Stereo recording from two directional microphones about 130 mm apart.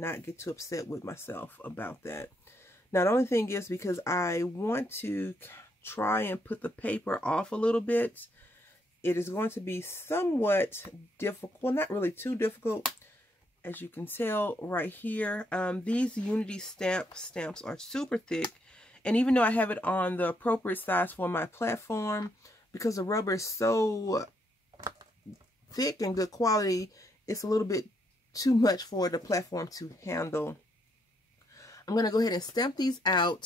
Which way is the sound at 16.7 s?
5° left (ahead or behind).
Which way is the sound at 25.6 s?
30° left (ahead or behind).